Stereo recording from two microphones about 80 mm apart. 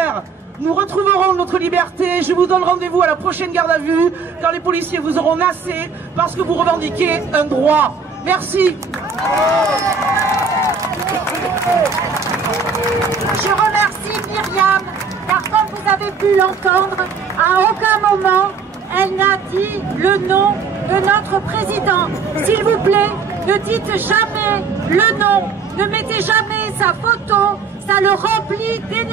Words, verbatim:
Nous retrouverons notre liberté. Je vous donne rendez-vous à la prochaine garde à vue quand les policiers vous auront nassé parce que vous revendiquez un droit. Merci. Je remercie Myriam, car comme vous avez pu l'entendre, à aucun moment elle n'a dit le nom de notre président. S'il vous plaît, ne dites jamais le nom, ne mettez jamais sa photo, ça le remplit d'énergie.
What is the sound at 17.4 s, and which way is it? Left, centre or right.
Speech, right.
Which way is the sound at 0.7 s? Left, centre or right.
Right.